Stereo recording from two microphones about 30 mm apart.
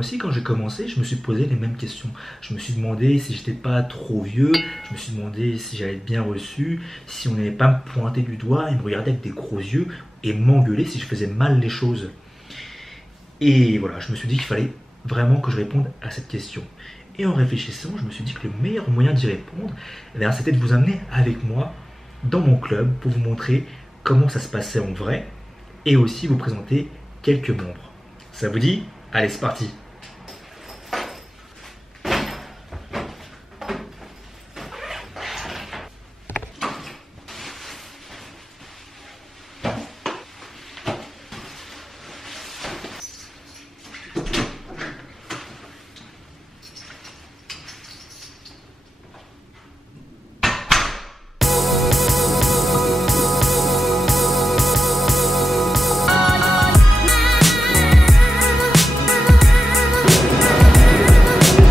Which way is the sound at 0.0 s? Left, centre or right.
Centre.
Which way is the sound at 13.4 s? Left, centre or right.
Centre.